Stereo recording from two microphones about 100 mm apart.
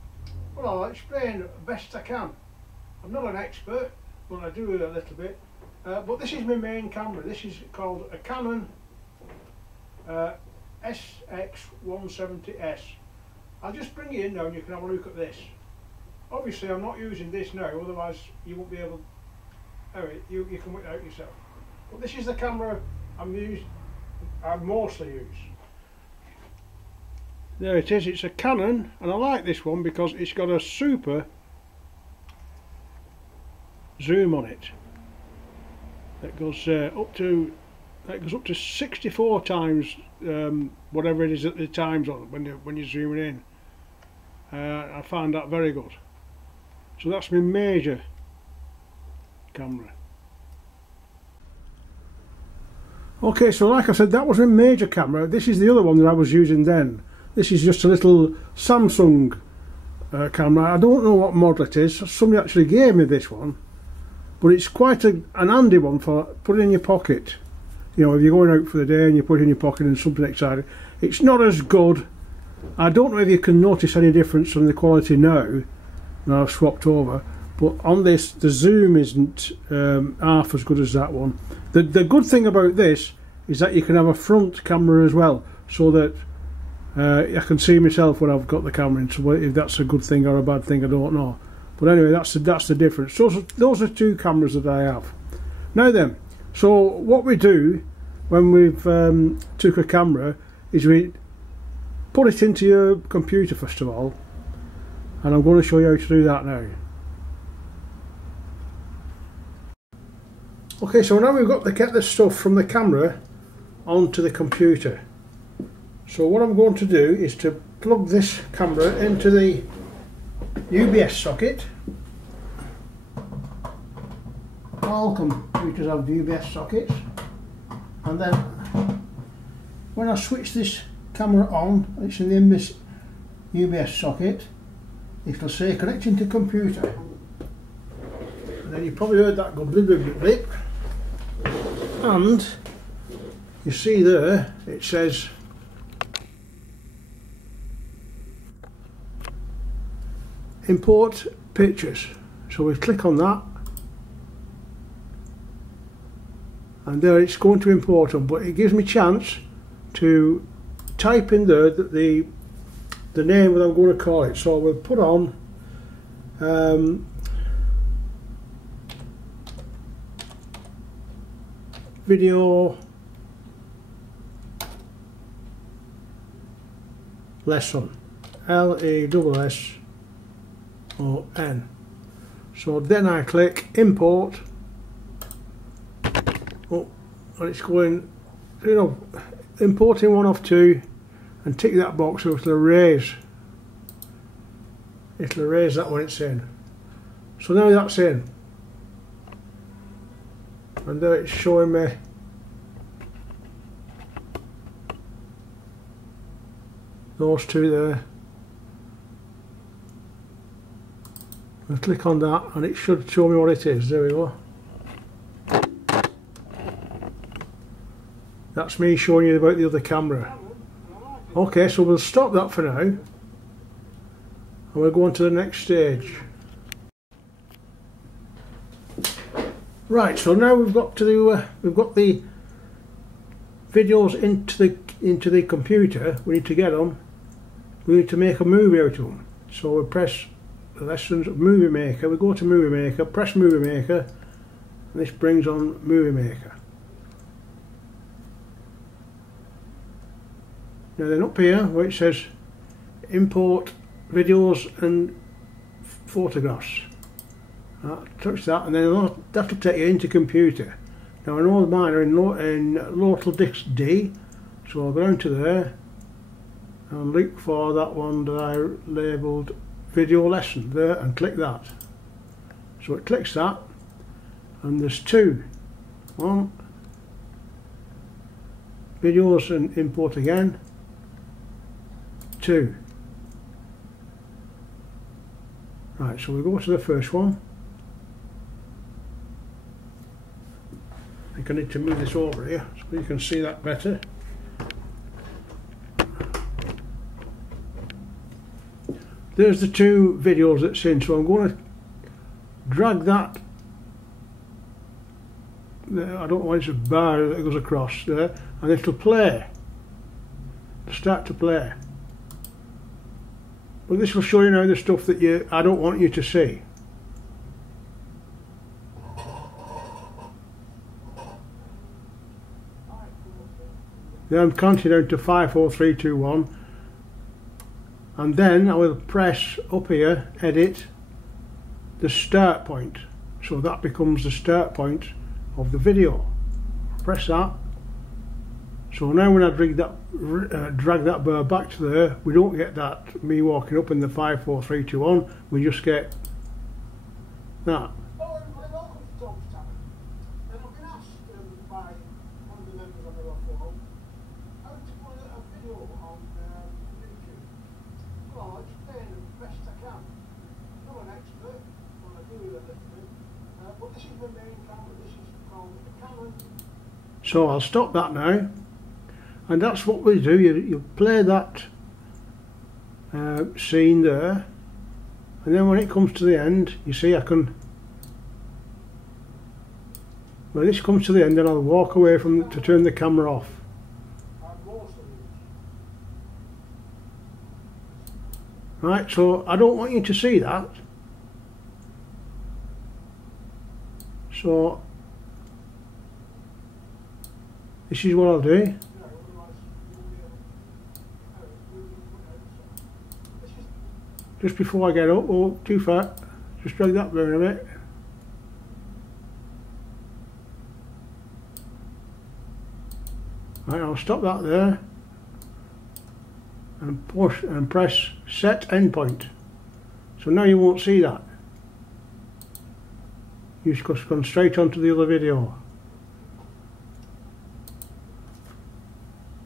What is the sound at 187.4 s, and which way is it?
Speech, 10° right (ahead or behind).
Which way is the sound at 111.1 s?
25° right (ahead or behind).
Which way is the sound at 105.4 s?
30° right (ahead or behind).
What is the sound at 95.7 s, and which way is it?
Speech, 35° right (ahead or behind).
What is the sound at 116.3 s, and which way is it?
Speech, 30° right (ahead or behind).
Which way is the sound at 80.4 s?
30° right (ahead or behind).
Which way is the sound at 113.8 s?
15° right (ahead or behind).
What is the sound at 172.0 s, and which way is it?
Speech, 35° right (ahead or behind).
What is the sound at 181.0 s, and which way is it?
Speech, 45° right (ahead or behind).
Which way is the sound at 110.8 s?
10° right (ahead or behind).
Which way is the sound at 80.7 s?
40° right (ahead or behind).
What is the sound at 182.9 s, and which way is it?
Speech, 10° right (ahead or behind).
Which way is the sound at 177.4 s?
35° right (ahead or behind).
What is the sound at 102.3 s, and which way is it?
Speech, 40° right (ahead or behind).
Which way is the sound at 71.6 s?
30° right (ahead or behind).